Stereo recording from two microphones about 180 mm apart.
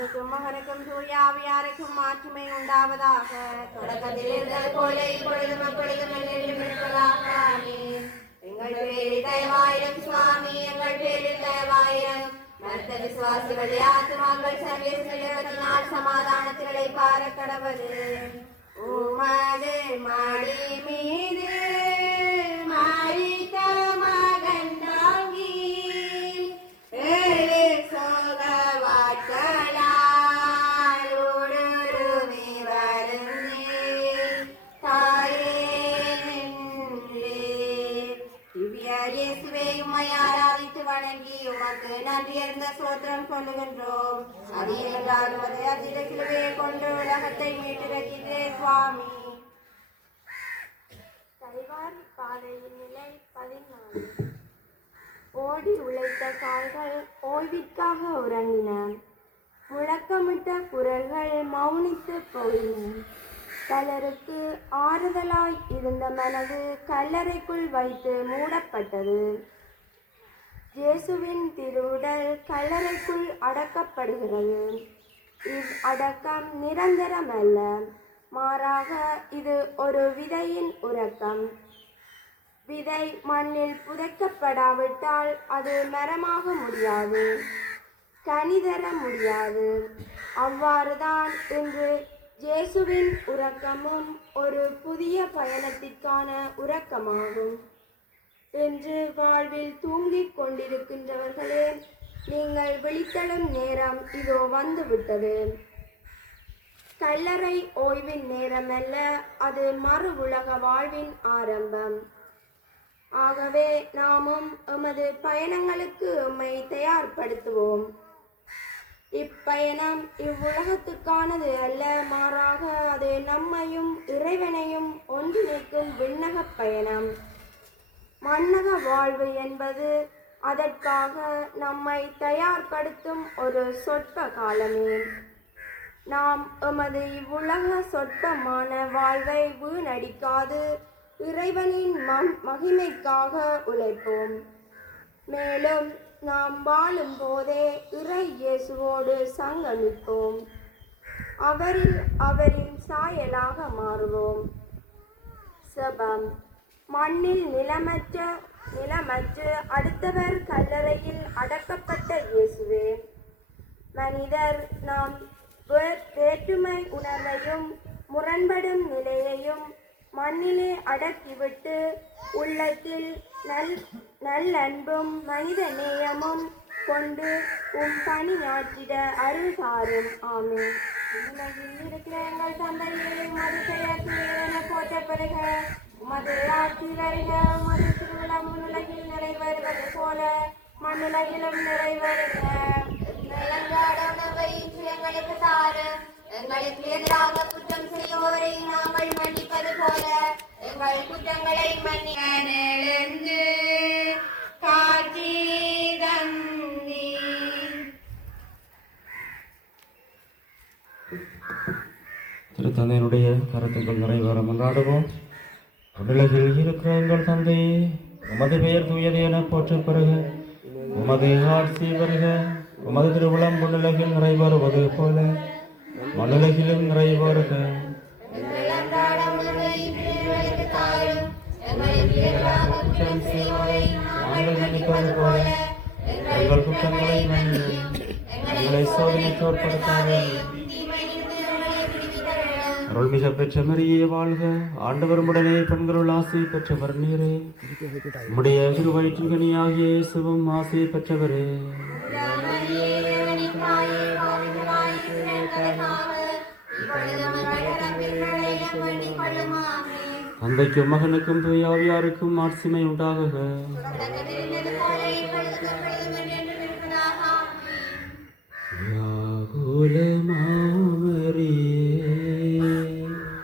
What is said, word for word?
மகனுக்கும் தூயாவியாருக்கும் மாற்றுமை உண்டாவதாக. தொடக்கத்தில் போல இப்பொழுதும் அப்பொழுதும் என்றென்றும் இருப்பதாக. ஆமென். எங்கள் பேரில் தயவாயிரம் சுவாமி, எங்கள் பேரில் தயவாயிரம். மற்ற விசுவாசிகள் ஆத்மாக்கள் சர்வேஸ்வரத்தினால் சமாதானத்திலே பார கடவது. உமது மடி மீது மரித்த மகன் தாங்கி ஏழு சோகவாட்களால் ஊடுருவி வருந்தேன் தாயே நின்றே. திவ்ய இயேசுவே, உம்மை ஆராதித்து வணங்கி உமக்கு நன்றி இருந்த சோத்திரம் சொல்லுகின்றோம். அது என்றால் உமது அதிர சிலுவையை கொண்டு உலகத்தை மீட்டிருக்கிறே சுவாமி. கல்வாரி பாதையின் நிலை பதினாலு. ஓடி உழைத்த கால்கள் ஓய்விற்காக உறங்கின, முழக்கமிட்ட குரல்கள் மௌனித்து போயின. பலருக்கு ஆறுதலாய் இருந்த மனது கல்லறைக்குள் வைத்து மூடப்பட்டது. இயேசுவின் திருவுடல் கல்லறைக்குள் அடக்கப்படுகிறது. இவ் அடக்கம் நிரந்தரமல்ல, மாறாக இது ஒரு விதையின் உறக்கம். விதை மண்ணில் புதைக்கப்படாவிட்டால் அது மரமாக முடியாது, கனிதர முடியாது. அவ்வாறுதான் இன்று இயேசுவின் உறக்கமும் ஒரு புதிய பயணத்திற்கான உறக்கமாகும். இன்று வாழ்வில் தூங்கிக் கொண்டிருக்கின்றவர்களே, நீங்கள் விழித்தெழும் நேரம் இதோ வந்துவிட்டது. கல்லறை ஓய்வின் நேரமல்ல, அது மறு உலக வாழ்வின் ஆரம்பம். ஆகவே நாமும் எமது பயணங்களுக்கு எம்மை தயார்படுத்துவோம். இப்பயணம் இவ்வுலகத்துக்கானது அல்ல, மாறாக அது நம்மையும் இறைவனையும் ஒன்றிணைக்கும் விண்ணக பயணம். மண்ணக வாழ்வு என்பது அதற்காக நம்மை தயார்படுத்தும் ஒரு சொற்ப காலமே. நாம் எமது இவ்வுலக சொற்பமான வாழ்வை வீணடிக்காது இறைவனின் மகிமைக்காக உழைப்போம். மேலும் நாம் வாழும் போதே இறை இயேசுவோடு சங்கமிப்போம். அவரில் அவரின் சாயலாக மாறுவோம். செபம். மண்ணில் நிலமற்ற நிலமற்று அடுத்தவர் கல்லறையில் அடக்கப்பட்ட இயேசுவே, மனிதர் நாம் வேற்றுமை உணர்வையும் முரண்படும் நிலையையும் மண்ணிலே அடக்கிவிட்டு உள்ளத்தில் நல் நல்லன்பும் மனித நேயமும் கொண்டு உம் பணியாற்றிட அருள் தாரும். ஆமென். இருக்கிற எங்கள் தந்தையே, உமது பெயர் தூயதென போற்றப்படுக. உமது ஆட்சி வருக. உமது திருவிழம் உலகில் நிறைவேறுவது போல மண்ணுலகிலும் நிறைவேறுக. எங்களுக்கு தாரும். எங்களுக்கு எதிராக குற்றம் செய்வோரை நாங்கள் மன்னிப்பது போல எங்கள் குற்றங்களை மன்னித்து காட்சி தந்தி. திருத்தந்தையினுடைய கருத்துக்கள் நிறைவேற கொண்டாடுவோம். உலகில் இருக்கிற எங்கள் தந்தையே, உமது பெயர் தூயது என போற்ற பிறகு உமது ஆட்சி வருக. உமது திருவிழம் உலகில் நிறைவேறுவது போல மண்ணுலகிலும் நிறைவேறுக. எங்கள் குற்றங்களை எங்களை சோதனைக்கு உட்படுத்தாதீர். அருள்மிக பெற்ற மரியே வாழ்க. ஆண்டவர் உடனே பெண்களுள் ஆசை பெற்றவர் நீரே. உம்முடைய திருவயிற்றின் கனியாகிய இயேசுவும் ஆசை பெற்றவரே. தந்தைக்கும் மகனுக்கும் தூய ஆவியாருக்கும் ஆட்சிமை உண்டாகுக.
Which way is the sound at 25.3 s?
30° left (ahead or behind).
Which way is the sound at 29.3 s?
15° left (ahead or behind).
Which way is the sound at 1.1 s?
70° left (ahead or behind).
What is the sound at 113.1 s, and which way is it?
Female singing, 60° left (ahead or behind).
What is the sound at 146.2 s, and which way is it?
Speech, 20° left (ahead or behind).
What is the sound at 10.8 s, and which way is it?
A woman's voice, 65° left (ahead or behind).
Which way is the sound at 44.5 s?
20° left (ahead or behind).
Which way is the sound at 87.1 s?
60° left (ahead or behind).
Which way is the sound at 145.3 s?
55° left (ahead or behind).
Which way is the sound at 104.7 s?
55° left (ahead or behind).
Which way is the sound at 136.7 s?
10° left (ahead or behind).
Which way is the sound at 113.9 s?
60° left (ahead or behind).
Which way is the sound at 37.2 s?
10° left (ahead or behind).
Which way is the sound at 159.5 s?
10° left (ahead or behind).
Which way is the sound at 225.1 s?
50° right (ahead or behind).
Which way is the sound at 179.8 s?
55° left (ahead or behind).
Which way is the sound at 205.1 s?
40° left (ahead or behind).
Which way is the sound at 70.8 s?
10° left (ahead or behind).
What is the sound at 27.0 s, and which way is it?
Child singing, 50° left (ahead or behind).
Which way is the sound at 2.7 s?
70° left (ahead or behind).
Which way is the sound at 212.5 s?
25° left (ahead or behind).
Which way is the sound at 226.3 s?
15° left (ahead or behind).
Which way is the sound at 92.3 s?
25° left (ahead or behind).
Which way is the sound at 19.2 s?
70° left (ahead or behind).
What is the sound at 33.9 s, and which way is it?
Music, 15° left (ahead or behind).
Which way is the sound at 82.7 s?
10° left (ahead or behind).